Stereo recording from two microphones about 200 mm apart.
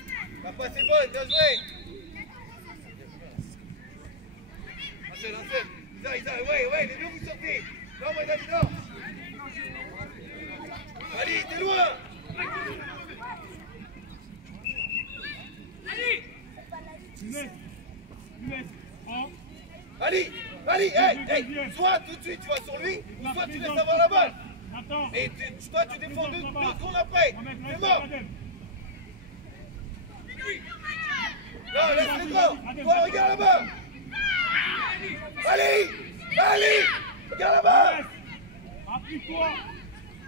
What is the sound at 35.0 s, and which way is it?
A man's voice, 60° right (ahead or behind).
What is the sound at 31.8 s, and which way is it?
A man's voice, 65° right (ahead or behind).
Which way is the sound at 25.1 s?
70° right (ahead or behind).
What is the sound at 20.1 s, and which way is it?
A man's voice, 60° right (ahead or behind).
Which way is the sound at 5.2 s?
60° right (ahead or behind).